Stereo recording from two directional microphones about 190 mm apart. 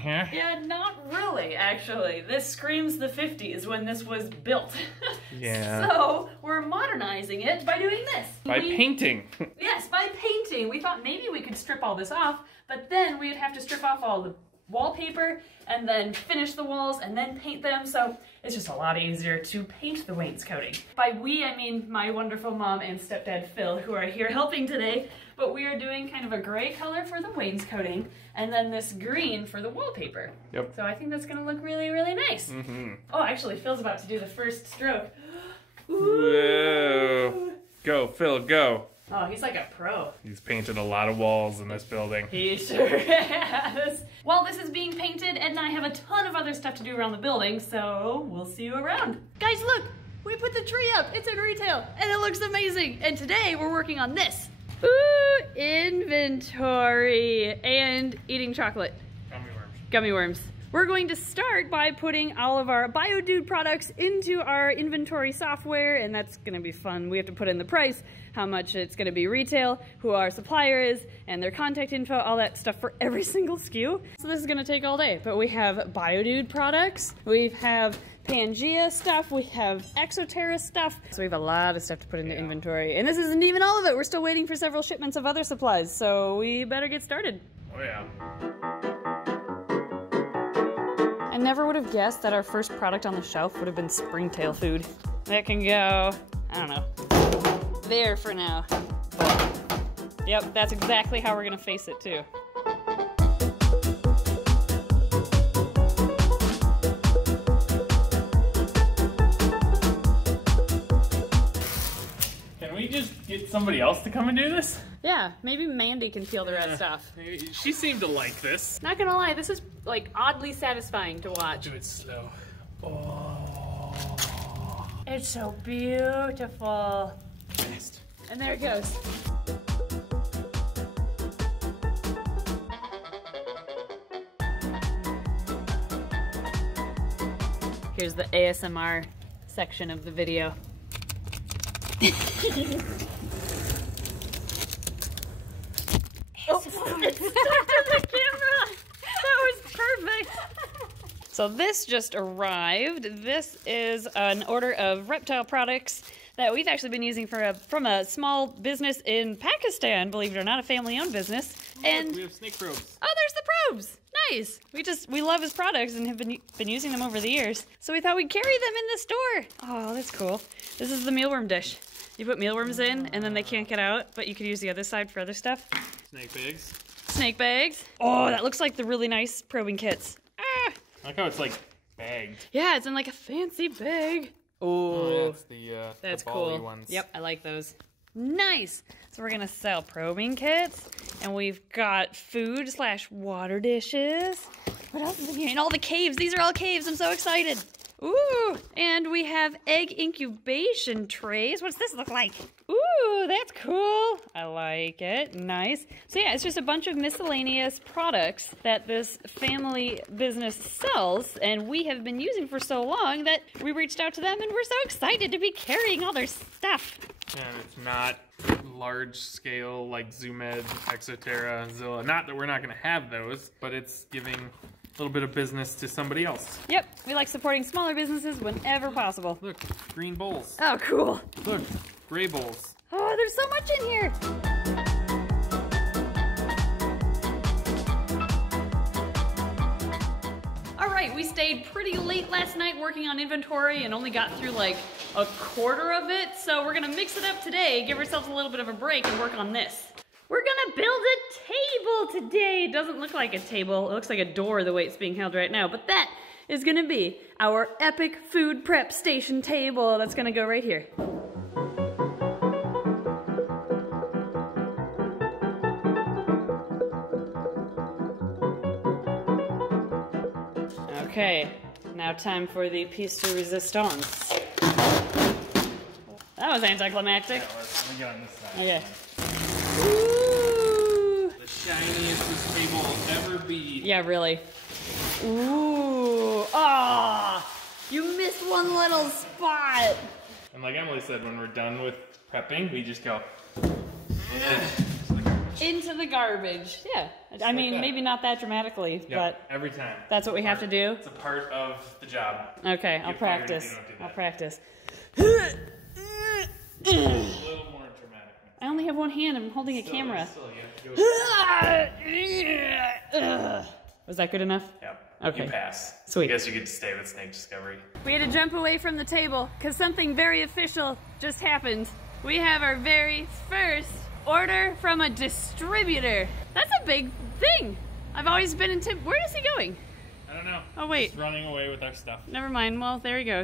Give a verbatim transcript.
here? Yeah, not really, actually. This screams the fifties when this was built. Yeah. So, we're modernizing it by doing this. By we, painting. Yes, by painting. We thought maybe we could strip all this off, but then we'd have to strip off all the wallpaper and then finish the walls and then paint them, so it's just a lot easier to paint the wainscoting. By we, I mean my wonderful mom and stepdad Phil, who are here helping today, but we are doing kind of a gray color for the wainscoting and then this green for the wallpaper. Yep. So I think that's gonna look really, really nice. Mm-hmm. Oh, actually, Phil's about to do the first stroke. Whoa. Go, Phil, go. Oh, he's like a pro. He's painted a lot of walls in this building. He sure has. While this is being painted, Ed and I have a ton of other stuff to do around the building, so we'll see you around. Guys, look! We put the tree up. It's in retail, and it looks amazing. And today, we're working on this. Ooh, inventory. And eating chocolate. Gummy worms. Gummy worms. We're going to start by putting all of our BioDude products into our inventory software, and that's gonna be fun. We have to put in the price, how much it's gonna be retail, who our supplier is, and their contact info, all that stuff for every single S K U. So this is gonna take all day, but we have BioDude products, we have Pangea stuff, we have Exoterra stuff, so we have a lot of stuff to put into yeah. inventory. And this isn't even all of it, we're still waiting for several shipments of other supplies, so we better get started. Oh yeah. I never would have guessed that our first product on the shelf would have been springtail food. That can go, I don't know, there for now. Yep, that's exactly how we're gonna face it too. Can we just get somebody else to come and do this? Yeah, maybe Mandy can peel the red stuff. She seemed to like this. Not gonna lie, this is like oddly satisfying to watch. Do it slow. Oh. It's so beautiful. Fast. And there it goes. Here's the A S M R section of the video. Oh, it stuck to the camera! That was perfect! So this just arrived. This is an order of reptile products that we've actually been using for a, from a small business in Pakistan, believe it or not, a family-owned business. Look, and we have snake probes. Oh, there's the probes! Nice! We just, we love his products and have been, been using them over the years. So we thought we'd carry them in the store. Oh, that's cool. This is the mealworm dish. You put mealworms in, and then they can't get out, but you could use the other side for other stuff. Snake bags. Snake bags. Oh, that looks like the really nice probing kits. Ah! I like how it's like bagged. Yeah, it's in like a fancy bag. Ooh. Oh, that's the, uh, that's the cool ones. Yep, I like those. Nice. So we're gonna sell probing kits, and we've got food slash water dishes. What else is in here? And all the caves. These are all caves. I'm so excited. Ooh, and we have egg incubation trays. What's this look like? Ooh, that's cool. I like it. Nice. So yeah, it's just a bunch of miscellaneous products that this family business sells, and we have been using for so long that we reached out to them, and we're so excited to be carrying all their stuff. And it's not large scale like Zoomed, Exoterra, Zilla. Not that we're not going to have those, but it's giving a little bit of business to somebody else. Yep, we like supporting smaller businesses whenever possible. Look, green bowls. Oh, cool. Look, gray bowls. Oh, there's so much in here. All right, we stayed pretty late last night working on inventory and only got through like a quarter of it. So we're gonna mix it up today, give ourselves a little bit of a break and work on this. We're gonna build a table today. It doesn't look like a table. It looks like a door the way it's being held right now, but that is gonna be our epic food prep station table. That's gonna go right here. Okay, now time for the piece de resistance. That was anticlimactic. Yeah, let's, let me get on this side. Okay. Ooh. The shiniest this table will ever be. Yeah, really. Ooh. Ah! Oh, you missed one little spot. And like Emily said, when we're done with prepping, we just go into the garbage. Yeah. Just I mean, like maybe not that dramatically, yep, but every time. That's what we have to do? It's a part of the job. Okay, I'll practice. Do I'll practice. A little more dramatic. I only have one hand. I'm holding a still, camera. Still, you have to go. Was that good enough? Yep. Okay. You pass. Sweet. I guess you get to stay with Snake Discovery. We had to jump away from the table because something very official just happened. We have our very first order from a distributor. That's a big thing. I've always been in tip. Where is he going? I don't know. Oh, wait. He's running away with our stuff. Never mind. Well, there he goes.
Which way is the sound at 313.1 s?
20° right (ahead or behind).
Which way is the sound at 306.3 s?
50° right (ahead or behind).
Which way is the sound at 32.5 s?
Centre (ahead or behind).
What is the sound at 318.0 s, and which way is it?
A woman's voice, 10° left (ahead or behind).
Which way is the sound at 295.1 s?
5° left (ahead or behind).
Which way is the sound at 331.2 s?
45° left (ahead or behind).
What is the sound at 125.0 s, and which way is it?
Speech, centre (ahead or behind).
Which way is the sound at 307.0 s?
40° right (ahead or behind).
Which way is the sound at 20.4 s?
10° left (ahead or behind).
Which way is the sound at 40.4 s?
Centre (ahead or behind).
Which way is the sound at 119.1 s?
10° right (ahead or behind).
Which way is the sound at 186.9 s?
10° right (ahead or behind).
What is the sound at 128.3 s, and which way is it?
Speech, 20° right (ahead or behind).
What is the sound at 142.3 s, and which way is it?
Speech, 10° left (ahead or behind).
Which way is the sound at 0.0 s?
Centre (ahead or behind).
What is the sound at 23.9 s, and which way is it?
A woman's voice, 5° left (ahead or behind).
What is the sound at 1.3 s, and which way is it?
A woman's voice, 10° left (ahead or behind).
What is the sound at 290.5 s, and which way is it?
A man's voice, 50° right (ahead or behind).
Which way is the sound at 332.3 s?
Centre (ahead or behind).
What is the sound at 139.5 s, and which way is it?
A woman's voice, 10° left (ahead or behind).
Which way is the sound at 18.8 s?
15° left (ahead or behind).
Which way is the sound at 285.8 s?
10° right (ahead or behind).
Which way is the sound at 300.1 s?
10° right (ahead or behind).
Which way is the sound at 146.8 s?
10° left (ahead or behind).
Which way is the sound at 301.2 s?
Centre (ahead or behind).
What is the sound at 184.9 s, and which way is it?
Speech, 25° left (ahead or behind).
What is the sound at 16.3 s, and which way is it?
Speech, 20° left (ahead or behind).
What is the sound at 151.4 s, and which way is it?
Speech, centre (ahead or behind).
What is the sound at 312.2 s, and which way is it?
Speech, 55° right (ahead or behind).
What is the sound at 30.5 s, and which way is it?
A woman's voice, centre (ahead or behind).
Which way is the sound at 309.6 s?
10° right (ahead or behind).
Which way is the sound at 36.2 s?
Centre (ahead or behind).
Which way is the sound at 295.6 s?
5° right (ahead or behind).